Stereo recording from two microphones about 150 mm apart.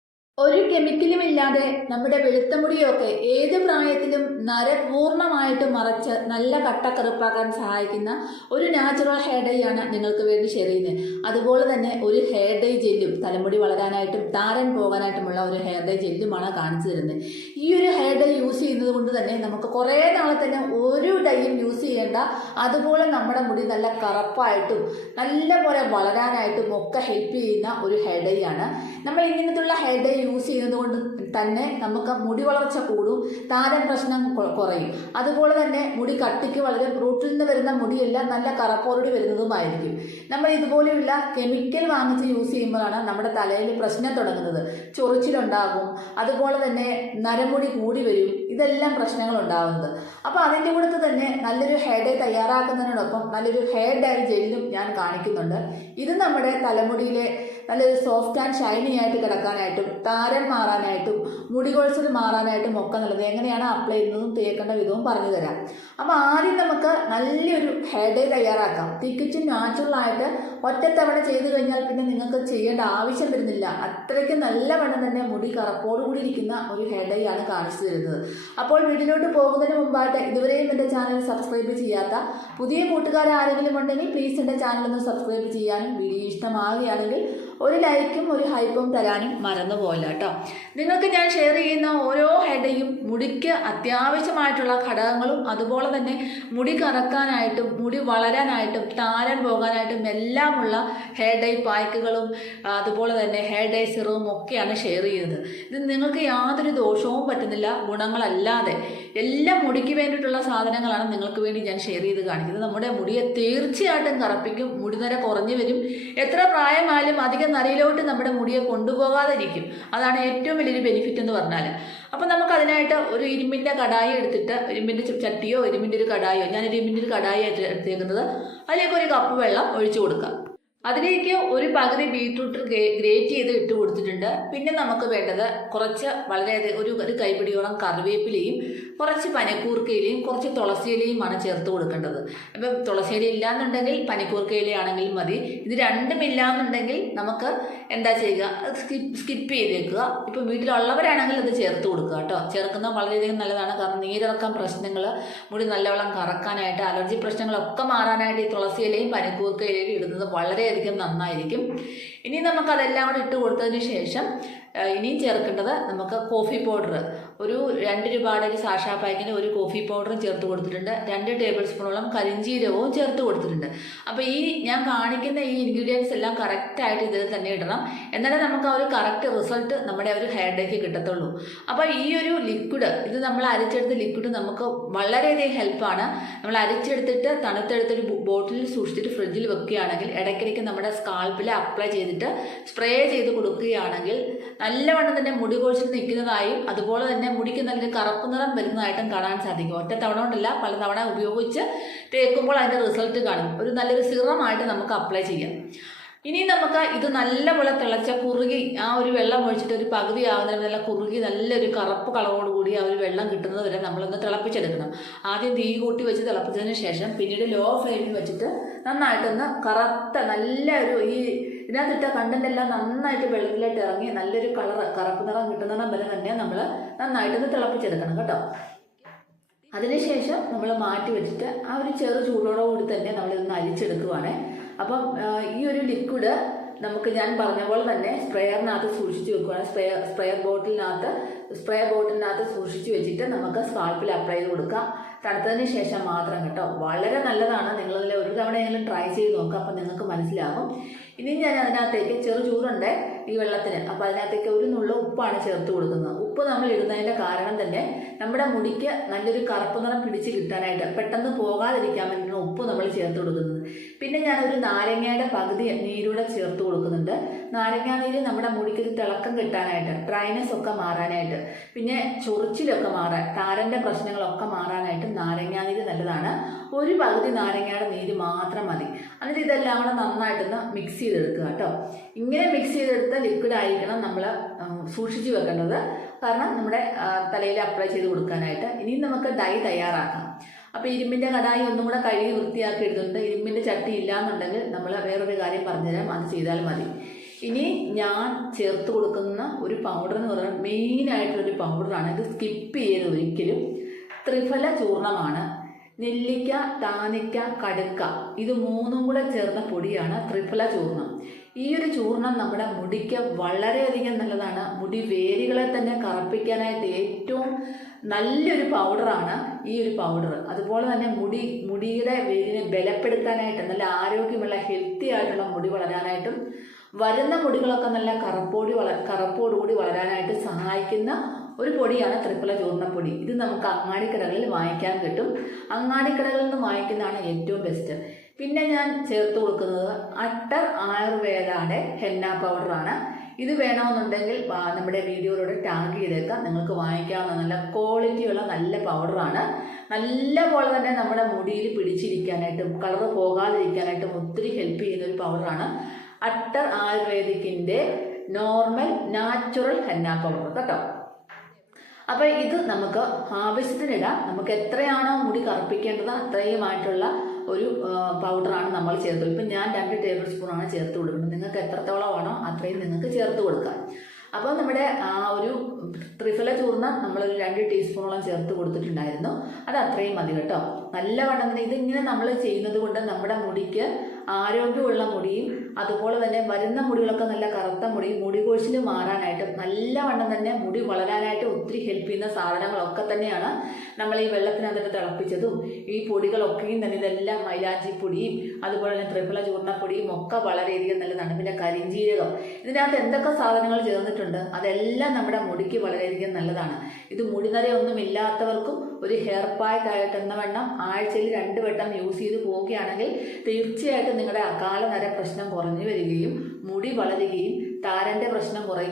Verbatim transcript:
ഒരു കെമിക്കലും ഇല്ലാതെ നമ്മുടെ വെളുത്ത മുടിയൊക്കെ ഏത് പ്രായത്തിലും നര പൂർണ്ണമായിട്ടും മറച്ച് നല്ല കട്ടക്കറുപ്പാക്കാൻ സഹായിക്കുന്ന ഒരു നാച്ചുറൽ ഹെയർ ഡൈ ആണ് നിങ്ങൾക്ക് വേണ്ടി ഷെയർ ചെയ്യുന്നത്. അതുപോലെ തന്നെ ഒരു ഹെയർ ഡൈ ജെല്ലും തലമുടി വളരാനായിട്ടും താരൻ പോകാനായിട്ടുമുള്ള ഒരു ഹെയർ ഡൈ ജെല്ലുമാണ് കാണിച്ചു തരുന്നത്. ഈ ഒരു ഹെയർ ഡൈ യൂസ് ചെയ്യുന്നത് കൊണ്ട് തന്നെ നമുക്ക് കുറേ നാളെ തന്നെ ഒരു ഡൈയും യൂസ് ചെയ്യേണ്ട, അതുപോലെ നമ്മുടെ മുടി നല്ല കറുപ്പായിട്ടും നല്ലപോലെ വളരാനായിട്ടും ഒക്കെ ഹെൽപ്പ് ചെയ്യുന്ന ഒരു ഹെയർ ഡൈ ആണ്. നമ്മൾ ഇങ്ങനത്തുള്ള ഹെയർ ഡൈ യൂസ് ചെയ്യുന്നത് കൊണ്ട് തന്നെ നമുക്ക് മുടി വളർച്ച കൂടും, താരൻ പ്രശ്നം കുറയും. അതുപോലെ തന്നെ മുടി കട്ടിക്ക് വളരെ റൂട്ടിൽ നിന്ന് വരുന്ന മുടിയെല്ലാം നല്ല കറുപ്പോടി വരുന്നതുമായിരിക്കും. നമ്മൾ ഇതുപോലെയുള്ള കെമിക്കൽ വാങ്ങിച്ച് യൂസ് ചെയ്യുമ്പോഴാണ് നമ്മുടെ തലയിൽ പ്രശ്നം തുടങ്ങുന്നത്. ചൊറിച്ചിലുണ്ടാകും, അതുപോലെ തന്നെ നരമുടി കൂടി വരും, ഇതെല്ലാം പ്രശ്നങ്ങൾ ഉണ്ടാകുന്നത്. അപ്പോൾ അതിൻ്റെ കൂടെ തന്നെ നല്ലൊരു ഹെയർ ഡൈ തയ്യാറാക്കുന്നതിനോടൊപ്പം നല്ലൊരു ഹെയർ ഡൈ ജെല്ലും ഞാൻ കാണിക്കുന്നുണ്ട്. ഇത് നമ്മുടെ തലമുടിയിലെ നല്ലൊരു സോഫ്റ്റ് ആൻഡ് ഷൈനി ആയിട്ട് കിടക്കാനായിട്ടും താരൻ മാറാനായിട്ടും മുടി കൊഴിച്ചിൽ മാറാനായിട്ടും ഒക്കെ നല്ലത്. എങ്ങനെയാണ് അപ്ലൈ ചെയ്യുന്നതും തേക്കേണ്ട വിധവും പറഞ്ഞു തരാം. അപ്പോൾ ആദ്യം നമുക്ക് നല്ലൊരു ഹെയർ ഡൈ തയ്യാറാക്കാം. തികച്ചും നാച്ചുറലായിട്ട് ഒറ്റത്തവണ ചെയ്ത് കഴിഞ്ഞാൽ പിന്നെ നിങ്ങൾക്ക് ചെയ്യേണ്ട ആവശ്യം വരുന്നില്ല. അത്രയ്ക്ക് നല്ലവണ്ണം തന്നെ മുടി കറുപ്പോടുകൂടി ഇരിക്കുന്ന ഒരു ഹെയർ ഡൈ ആണ് കാണിച്ചു തരുന്നത്. അപ്പോൾ വീട്ടിലോട്ട് പോകുന്നതിന് മുമ്പായിട്ട് ഇതുവരെയും എൻ്റെ ചാനൽ സബ്സ്ക്രൈബ് ചെയ്യാത്ത പുതിയ കൂട്ടുകാർ ആരെങ്കിലും ഉണ്ടെങ്കിൽ പ്ലീസ് എൻ്റെ ചാനലൊന്ന് സബ്സ്ക്രൈബ് ചെയ്യാനും വീഡിയോ ഇഷ്ടമാവുകയാണെങ്കിൽ ഒരു ലൈക്കും ഒരു ഹൈപ്പും തരാനും മറന്നു പോകില്ല കേട്ടോ. നിങ്ങൾക്ക് ഞാൻ ഷെയർ ചെയ്യുന്ന ഓരോ ഹെയർ ഡൈയും മുടിക്ക് അത്യാവശ്യമായിട്ടുള്ള ഘടകങ്ങളും അതുപോലെ തന്നെ മുടി കറക്കാനായിട്ടും മുടി വളരാനായിട്ടും താരൻ പോകാനായിട്ടും എല്ലാമുള്ള ഹെയർ ഡൈ പായ്ക്കുകളും അതുപോലെ തന്നെ ഹെയർ ഡൈ സിറവും ഒക്കെയാണ് ഷെയർ ചെയ്യുന്നത്. ഇത് നിങ്ങൾക്ക് യാതൊരു ദോഷവും പറ്റുന്നില്ല, ഗുണങ്ങളല്ലാതെ എല്ലാം മുടിക്ക് വേണ്ടിയിട്ടുള്ള സാധനങ്ങളാണ് നിങ്ങൾക്ക് വേണ്ടി ഞാൻ ഷെയർ ചെയ്ത് കാണിക്കുന്നത്. നമ്മുടെ മുടിയെ തീർച്ചയായിട്ടും കറപ്പിക്കും, മുടിനര കുറഞ്ഞു വരും. എത്ര പ്രായമായാലും അധികം നരയിലോട്ട് നമ്മുടെ മുടിയെ കൊണ്ടുപോകാതെ ഇരിക്കും. അതാണ് ഏറ്റവും വലിയൊരു ബെനിഫിറ്റ് എന്ന് പറഞ്ഞാൽ. അപ്പോൾ നമുക്ക് അതിനായിട്ട് ഒരു ഇരുമ്പിൻ്റെ കടായി എടുത്തിട്ട്, ഇരുമ്പിൻ്റെ ചട്ടിയോ ഇരുമ്പിൻ്റെ ഒരു കടായോ, ഞാൻ ഇരുമ്പിൻ്റെ ഒരു കടായി എടുത്തേക്കുന്നത്, അതിലേക്ക് ഒരു കപ്പ് വെള്ളം ഒഴിച്ചു കൊടുക്കാം. അതിലേക്ക് ഒരു പകുതി ബീറ്റ്റൂട്ട് ഗ്രേറ്റ് ചെയ്ത് ഇട്ട് കൊടുത്തിട്ടുണ്ട്. പിന്നെ നമുക്ക് വേണ്ടത് കുറച്ച് വളരെയധികം ഒരു ഒരു കൈപ്പിടിയോളം കറിവേപ്പിലയും കുറച്ച് പനിക്കൂർക്കയിലയും കുറച്ച് തുളസിയിലയുമാണ് ചേർത്ത് കൊടുക്കേണ്ടത്. അപ്പം തുളസിയില ഇല്ലാന്നുണ്ടെങ്കിൽ പനിക്കൂർക്കയിലയാണെങ്കിലും മതി. ഇത് രണ്ടും ഇല്ലാന്നുണ്ടെങ്കിൽ നമുക്ക് എന്താ ചെയ്യുക, സ്കിപ്പ് സ്കിപ്പ് ചെയ്തേക്കുക. ഇപ്പം വീട്ടിലുള്ളവരാണെങ്കിൽ അത് ചേർത്ത് കൊടുക്കുക കേട്ടോ. ചേർക്കുന്നത് വളരെയധികം നല്ലതാണ്. കാരണം നീരിറക്കം പ്രശ്നങ്ങൾ, മുടി നല്ലവണ്ണം കറക്കാനായിട്ട്, അലർജി പ്രശ്നങ്ങളൊക്കെ മാറാനായിട്ട് ഈ തുളസിയിലയും പനിക്കൂർക്കയിലയും ഇടുന്നത് വളരെ അധികം നന്നായിരിക്കും. ഇനി നമുക്കതെല്ലാം കൂടെ ഇട്ട് കൊടുത്തതിന് ശേഷം ഇനിയും ചേർക്കേണ്ടത് നമുക്ക് കോഫി പൗഡർ, ഒരു രണ്ട് രൂപയുടെ ഒരു സാഷാ പാക്കിന് ഒരു കോഫി പൗഡറും ചേർത്ത് കൊടുത്തിട്ടുണ്ട്. രണ്ട് ടേബിൾ സ്പൂണോളം കരിഞ്ചീരകവും ചേർത്ത് കൊടുത്തിട്ടുണ്ട്. അപ്പോൾ ഈ ഞാൻ കാണിക്കുന്ന ഈ ഇൻഗ്രീഡിയൻസ് എല്ലാം കറക്റ്റായിട്ട് ഇതിൽ തന്നെ ഇടണം. എന്നാലേ നമുക്ക് ആ ഒരു കറക്റ്റ് റിസൾട്ട് നമ്മുടെ ഒരു ഹെയർ ഡൈക്ക് കിട്ടത്തുള്ളൂ. അപ്പോൾ ഈ ഒരു ലിക്വിഡ്, ഇത് നമ്മൾ അരിച്ചെടുത്ത ലിക്വിഡ് നമുക്ക് വളരെയധികം ഹെൽപ്പാണ്. നമ്മൾ അരിച്ചെടുത്തിട്ട് തണുത്തെടുത്തൊരു ബോട്ടിലിൽ സൂക്ഷിച്ചിട്ട് ഫ്രിഡ്ജിൽ വെക്കുകയാണെങ്കിൽ ഇടയ്ക്കിടയ്ക്ക് നമ്മുടെ സ്കാൾപ്പിൽ അപ്ലൈ ചെയ്തിട്ട് സ്പ്രേ ചെയ്ത് കൊടുക്കുകയാണെങ്കിൽ നല്ലവണ്ണം തന്നെ മുടി കൊഴിച്ചിൽ നിൽക്കുന്നതായും അതുപോലെ തന്നെ മുടിക്ക് നല്ലൊരു കറുപ്പ് നിറം വരുന്നതായിട്ടും കാണാൻ സാധിക്കും. ഒറ്റ തവണ കൊണ്ടല്ല, പല തവണ ഉപയോഗിച്ച് തേക്കുമ്പോൾ അതിൻ്റെ റിസൾട്ട് കാണും. ഒരു നല്ലൊരു സിറമായിട്ട് നമുക്ക് അപ്ലൈ ചെയ്യാം. ഇനി നമുക്ക് ഇത് നല്ലപോലെ തിളച്ച കുറുകി ആ ഒരു വെള്ളം ഒഴിച്ചിട്ട് ഒരു പകുതി ആകുന്നതിന് നല്ല കുറുകി നല്ലൊരു കറുപ്പ് കളറോടുകൂടി ആ ഒരു വെള്ളം കിട്ടുന്നത് വരെ നമ്മളൊന്ന് തിളപ്പിച്ചെടുക്കണം. ആദ്യം തീ കൂട്ടി വെച്ച് തിളപ്പിച്ചതിന് ശേഷം പിന്നീട് ലോ ഫ്ലെയിമിൽ വെച്ചിട്ട് നന്നായിട്ടൊന്ന് കറുത്ത നല്ല ഒരു ഈ ഇതിനകത്തിട്ട കണ്ടന്റ് എല്ലാം നന്നായിട്ട് വെള്ളത്തിലായിട്ട് ഇറങ്ങി നല്ലൊരു കളർ കറുപ്പ് നിറം കിട്ടുന്നിടം വരെ തന്നെ നമ്മൾ നന്നായിട്ടൊന്ന് തിളപ്പിച്ചെടുക്കണം കേട്ടോ. അതിനുശേഷം നമ്മൾ മാറ്റി വെച്ചിട്ട് ആ ഒരു ചെറു ചൂടോടുകൂടി തന്നെ നമ്മളിതൊന്ന് അരിച്ചെടുക്കുവാണ്. അപ്പം ഈ ഒരു ലിക്വിഡ് നമുക്ക് ഞാൻ പറഞ്ഞ പോലെ തന്നെ സ്പ്രെയറിനകത്ത് സൂക്ഷിച്ച് വെക്കുകയാണ്. സ്പ്രെയർ സ്പ്രെയർ ബോട്ടിലിനകത്ത് സ്പ്രെയർ ബോട്ടിലിനകത്ത് സൂക്ഷിച്ച് വെച്ചിട്ട് നമുക്ക് സ്കാൾപ്പിൽ അപ്ലൈ ചെയ്ത് കൊടുക്കാം. തണുത്തതിന് ശേഷം മാത്രം കേട്ടോ. വളരെ നല്ലതാണ്. നിങ്ങളതിൽ ഒരു തവണയെങ്കിലും ട്രൈ ചെയ്ത് നോക്കുക. അപ്പം നിങ്ങൾക്ക് മനസ്സിലാകും. ഇനി ഞാൻ അതിനകത്തേക്ക് ചെറു ചൂടുണ്ട് ഈ വെള്ളത്തിന്. അപ്പോൾ അതിനകത്തേക്ക് ഒരു നുള്ള ഉപ്പാണ് ചേർത്ത് കൊടുക്കുന്നത്. ഉപ്പ് നമ്മൾ ഇടുന്നതിൻ്റെ കാരണം തന്നെ നമ്മുടെ മുടിക്ക് നല്ലൊരു കറുപ്പ് നിറം പിടിച്ച് കിട്ടാനായിട്ട്, പെട്ടെന്ന് പോകാതിരിക്കാൻ വേണ്ടിയാണ് ഉപ്പ് നമ്മൾ ചേർത്ത് കൊടുക്കുന്നത്. പിന്നെ ഞാനൊരു നാരങ്ങയുടെ പകുതി നീരൂടെ ചേർത്ത് കൊടുക്കുന്നുണ്ട്. നാരങ്ങാ നീര് നമ്മുടെ മുടിക്ക് തിളക്കം കിട്ടാനായിട്ട്, ഡ്രൈനെസ് ഒക്കെ മാറാനായിട്ട്, പിന്നെ ചൊറിച്ചിലൊക്കെ മാറാൻ, താരൻ്റെ പ്രശ്നങ്ങളൊക്കെ മാറാനായിട്ട് നാരങ്ങാ നീര് നല്ലതാണ്. ഒരു പകുതി നാരങ്ങയുടെ നീര് മാത്രം മതി. എന്നിട്ട് ഇതെല്ലാം കൂടെ നന്നായിട്ടൊന്ന് മിക്സ് ചെയ്തെടുക്കുക കേട്ടോ. ഇങ്ങനെ മിക്സ് ചെയ്തെടുത്ത ലിക്വിഡ് ആയിരിക്കണം നമ്മൾ സൂക്ഷിച്ച് വെക്കേണ്ടത്. കാരണം നമ്മുടെ തലയിൽ അപ്ലൈ ചെയ്ത് കൊടുക്കാനായിട്ട്. ഇനി നമുക്ക് ഡൈ തയ്യാറാക്കാം. അപ്പോൾ ഇരുമ്പിൻ്റെ കടായി ഒന്നും കൂടെ കഴുകി വൃത്തിയാക്കി എടുത്തിട്ടുണ്ട്. ഇരുമ്പിൻ്റെ ചട്ടി ഇല്ലയെന്നുണ്ടെങ്കിൽ നമ്മൾ വേറൊരു കാര്യം പറഞ്ഞുതരാം, അത് ചെയ്താൽ മതി. ഇനി ഞാൻ ചേർത്ത് കൊടുക്കുന്ന ഒരു പൗഡർ എന്ന് പറയുന്നത് മെയിനായിട്ടൊരു പൗഡറാണ്. ഇത് സ്കിപ്പ് ചെയ്യരുത് ഒരിക്കലും. ത്രിഫല ചൂർണമാണ്. നെല്ലിക്ക, താനിക്ക, കടുക്ക ഇത് മൂന്നും കൂടെ ചേർന്ന പൊടിയാണ് ത്രിഫല ചൂർണം. ഈ ഒരു ചൂർണം നമ്മുടെ മുടിക്ക് വളരെയധികം നല്ലതാണ്. മുടി വേരുകളെ തന്നെ കറുപ്പിക്കാനായിട്ട് ഏറ്റവും നല്ലൊരു പൗഡറാണ് ഈ ഒരു പൗഡർ. അതുപോലെ തന്നെ മുടി മുടിയുടെ വേരിനെ ബലപ്പെടുത്താനായിട്ട്, നല്ല ആരോഗ്യമുള്ള ഹെൽത്തി ആയിട്ടുള്ള മുടി വളരാനായിട്ടും വരുന്ന മുടികളൊക്കെ നല്ല കറുപ്പോടി വള കറുപ്പോടുകൂടി വളരാനായിട്ട് സഹായിക്കുന്ന ഒരു പൊടിയാണ് ത്രിഫല ചൂർണ്ണപ്പൊടി. ഇത് നമുക്ക് അങ്ങാടിക്കടകളിൽ വാങ്ങിക്കാൻ കിട്ടും. അങ്ങാടിക്കടകളിൽ നിന്ന് വാങ്ങിക്കുന്നതാണ് ഏറ്റവും ബെസ്റ്റ്. പിന്നെ ഞാൻ ചേർത്ത് കൊടുക്കുന്നത് അട്ടർ ആയുർവേദയുടെ ഹെന്ന പൗഡറാണ്. ഇത് വേണമെന്നുണ്ടെങ്കിൽ നമ്മുടെ വീഡിയോയിലൂടെ ടാഗ് ചെയ്തേക്കാം. നിങ്ങൾക്ക് വാങ്ങിക്കാവുന്ന നല്ല ക്വാളിറ്റിയുള്ള നല്ല പൗഡറാണ്. നല്ല പോലെ തന്നെ നമ്മുടെ മുടിയിൽ പിടിച്ചിരിക്കാനായിട്ടും കളറ് പോകാതിരിക്കാനായിട്ടും ഒത്തിരി ഹെൽപ്പ് ചെയ്യുന്ന ഒരു പൗഡറാണ് utter ആയുർവേദിക്കിൻ്റെ normal natural henna powder കേട്ടോ. അപ്പോൾ ഇത് നമുക്ക് ആവശ്യത്തിനിടാം. നമുക്ക് എത്രയാണോ മുടി കറുപ്പിക്കേണ്ടത് അത്രയുമായിട്ടുള്ള ഒരു പൗഡറാണ് നമ്മൾ ചേർത്ത്. ഇപ്പം ഞാൻ രണ്ട് ടേബിൾ സ്പൂണാണ് ചേർത്ത് കൊടുക്കുന്നത്. നിങ്ങൾക്ക് എത്രത്തോളമാണോ അത്രയും നിങ്ങൾക്ക് ചേർത്ത് കൊടുക്കാം. അപ്പോൾ നമ്മുടെ ആ ഒരു ത്രിഫല ചൂർണം നമ്മളൊരു രണ്ട് ടീസ്പൂണോളം ചേർത്ത് കൊടുത്തിട്ടുണ്ടായിരുന്നു. അത് അത്രയും മതി കേട്ടോ. നല്ലവണ്ണം തന്നെ ഇതിങ്ങനെ നമ്മൾ ചെയ്യുന്നത് കൊണ്ട് നമ്മുടെ മുടിക്ക് ആരോഗ്യമുള്ള മുടിയും അതുപോലെ തന്നെ വരുന്ന മുടികളൊക്കെ നല്ല കറുത്ത മുടിയും മുടി കൊഴിച്ചിൽ മാറാനായിട്ടും നല്ലവണ്ണം തന്നെ മുടി വളരാനായിട്ട് ഒത്തിരി ഹെൽപ്പ് ചെയ്യുന്ന സാധനങ്ങളൊക്കെ തന്നെയാണ് നമ്മൾ ഈ വെള്ളത്തിനകത്ത് തിളപ്പിച്ചതും ഈ പൊടികളൊക്കെയും തന്നെ. ഇതെല്ലാം മൈലാഞ്ചിപ്പൊടിയും അതുപോലെ തന്നെ ത്രിഫല ചൂർണ്ണപ്പൊടിയും ഒക്കെ വളരെയധികം നല്ലതാണ്. പിന്നെ കരിഞ്ജീരകം, ഇതിനകത്ത് എന്തൊക്കെ സാധനങ്ങൾ ചേർന്നിട്ടുണ്ട് അതെല്ലാം നമ്മുടെ മുടിക്ക് വളരെയധികം നല്ലതാണ്. ഇത് മുടിനരയൊന്നും ഇല്ലാത്തവർക്കും ഒരു ഹെയർ പാക്ക് ആയിട്ട് എന്ന വണ്ണം ആഴ്ചയിൽ രണ്ട് വട്ടം യൂസ് ചെയ്ത് പോവുകയാണെങ്കിൽ തീർച്ചയായിട്ടും നിങ്ങളുടെ അകാല നര പ്രശ്നം കുറഞ്ഞു വരികയും മുടി വളരുകയും താരൻ്റെ പ്രശ്നം കുറയുകയും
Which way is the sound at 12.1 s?
30° left (ahead or behind).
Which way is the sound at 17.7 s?
30° left (ahead or behind).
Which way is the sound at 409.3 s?
10° left (ahead or behind).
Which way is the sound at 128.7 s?
Centre (ahead or behind).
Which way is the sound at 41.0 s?
20° left (ahead or behind).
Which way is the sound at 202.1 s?
Centre (ahead or behind).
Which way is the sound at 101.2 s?
Centre (ahead or behind).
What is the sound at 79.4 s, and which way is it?
A woman's voice, 20° left (ahead or behind).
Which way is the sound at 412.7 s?
10° left (ahead or behind).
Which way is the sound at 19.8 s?
25° left (ahead or behind).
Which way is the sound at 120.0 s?
Centre (ahead or behind).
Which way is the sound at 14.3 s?
35° left (ahead or behind).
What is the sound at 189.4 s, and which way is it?
A woman's voice, centre (ahead or behind).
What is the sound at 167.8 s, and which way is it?
A woman's voice, centre (ahead or behind).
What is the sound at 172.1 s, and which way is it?
A woman's voice, centre (ahead or behind).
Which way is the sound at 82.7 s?
20° left (ahead or behind).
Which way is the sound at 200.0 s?
Centre (ahead or behind).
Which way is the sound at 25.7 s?
25° left (ahead or behind).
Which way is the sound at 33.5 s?
25° left (ahead or behind).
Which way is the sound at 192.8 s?
Centre (ahead or behind).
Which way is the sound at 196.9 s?
Centre (ahead or behind).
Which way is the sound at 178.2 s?
Centre (ahead or behind).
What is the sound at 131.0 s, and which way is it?
A woman's voice, centre (ahead or behind).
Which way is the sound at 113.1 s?
Centre (ahead or behind).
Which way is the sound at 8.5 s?
30° left (ahead or behind).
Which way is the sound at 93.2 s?
Centre (ahead or behind).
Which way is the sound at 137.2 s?
5° left (ahead or behind).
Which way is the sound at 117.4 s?
Centre (ahead or behind).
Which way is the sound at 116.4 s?
Centre (ahead or behind).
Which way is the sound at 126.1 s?
Centre (ahead or behind).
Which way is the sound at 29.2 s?
25° left (ahead or behind).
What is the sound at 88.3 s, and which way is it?
A woman's voice, 15° left (ahead or behind).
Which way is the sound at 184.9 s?
Centre (ahead or behind).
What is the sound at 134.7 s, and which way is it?
A woman's voice, centre (ahead or behind).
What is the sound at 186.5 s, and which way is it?
A woman's voice, centre (ahead or behind).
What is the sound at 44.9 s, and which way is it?
A woman's voice, 20° left (ahead or behind).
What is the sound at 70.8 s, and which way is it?
A woman's voice, 20° left (ahead or behind).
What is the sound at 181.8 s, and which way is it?
A woman's voice, centre (ahead or behind).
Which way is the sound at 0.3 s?
30° left (ahead or behind).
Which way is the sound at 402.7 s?
10° left (ahead or behind).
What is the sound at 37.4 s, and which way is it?
A woman's voice, 20° left (ahead or behind).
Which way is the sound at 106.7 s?
Centre (ahead or behind).